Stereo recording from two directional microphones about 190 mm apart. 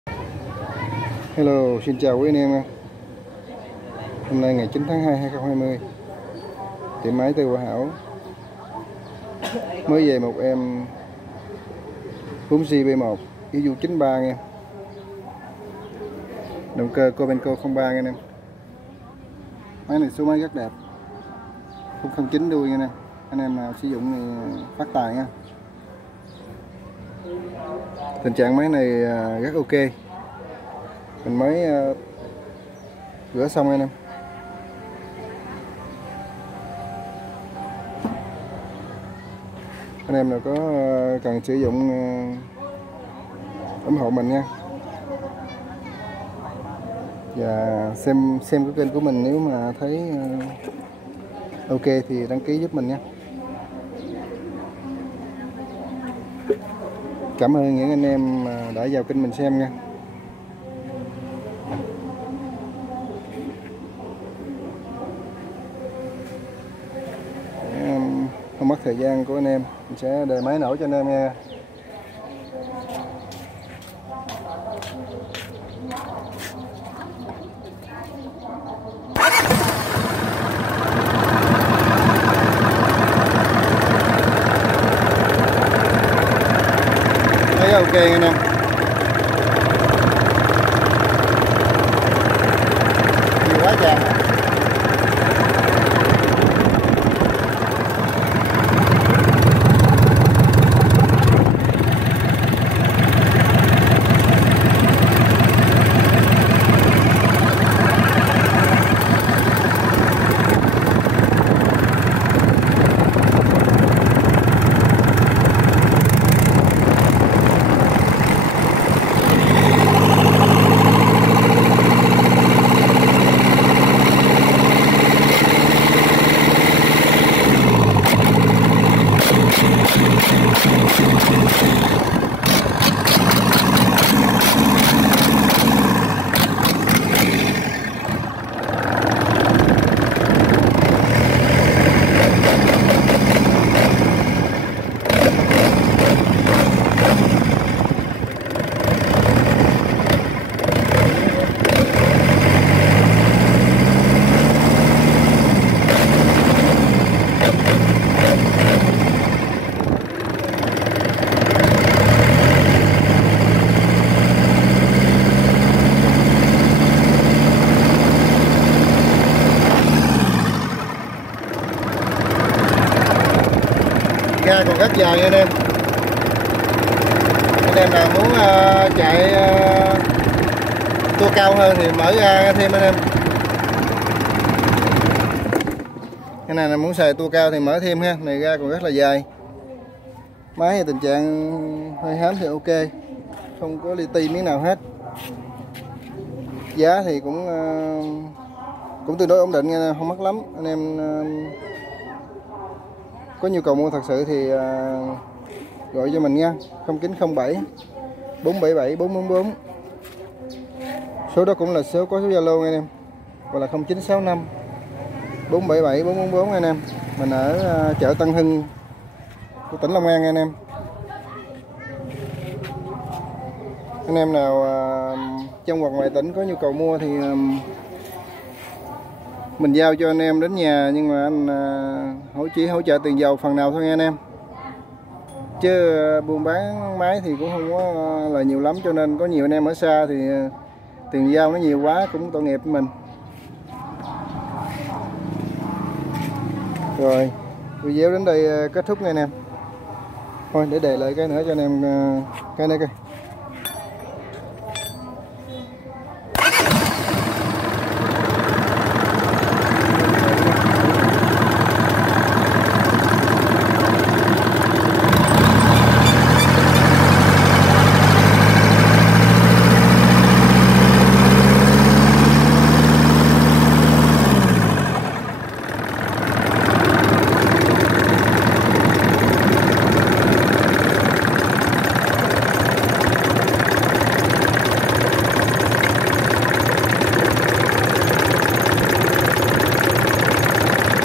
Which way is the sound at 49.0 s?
35° right (ahead or behind).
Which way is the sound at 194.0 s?
Centre (ahead or behind).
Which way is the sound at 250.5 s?
10° right (ahead or behind).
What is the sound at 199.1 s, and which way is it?
Speech, centre (ahead or behind).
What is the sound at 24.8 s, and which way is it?
Speech, 15° right (ahead or behind).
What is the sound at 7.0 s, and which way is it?
Speech, 10° right (ahead or behind).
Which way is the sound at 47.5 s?
10° right (ahead or behind).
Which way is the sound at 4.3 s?
10° right (ahead or behind).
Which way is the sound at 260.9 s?
10° right (ahead or behind).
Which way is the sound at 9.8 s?
10° right (ahead or behind).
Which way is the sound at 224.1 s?
Centre (ahead or behind).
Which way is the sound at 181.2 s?
Centre (ahead or behind).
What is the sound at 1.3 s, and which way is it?
Speech, 10° right (ahead or behind).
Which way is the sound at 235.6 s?
5° right (ahead or behind).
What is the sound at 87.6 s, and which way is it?
Vehicle, 5° right (ahead or behind).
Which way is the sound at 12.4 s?
10° right (ahead or behind).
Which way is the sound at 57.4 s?
5° right (ahead or behind).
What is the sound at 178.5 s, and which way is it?
Speech, 5° right (ahead or behind).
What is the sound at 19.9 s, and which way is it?
Speech, 10° right (ahead or behind).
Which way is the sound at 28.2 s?
Centre (ahead or behind).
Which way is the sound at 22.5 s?
10° right (ahead or behind).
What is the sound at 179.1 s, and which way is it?
Vehicle, 10° right (ahead or behind).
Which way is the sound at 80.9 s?
Centre (ahead or behind).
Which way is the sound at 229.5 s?
Centre (ahead or behind).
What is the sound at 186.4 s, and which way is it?
Speech, 5° right (ahead or behind).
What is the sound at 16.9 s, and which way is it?
Speech, 10° right (ahead or behind).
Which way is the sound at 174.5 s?
5° right (ahead or behind).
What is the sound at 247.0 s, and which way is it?
Speech, 5° right (ahead or behind).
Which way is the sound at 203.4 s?
5° right (ahead or behind).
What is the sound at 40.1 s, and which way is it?
Speech, 5° right (ahead or behind).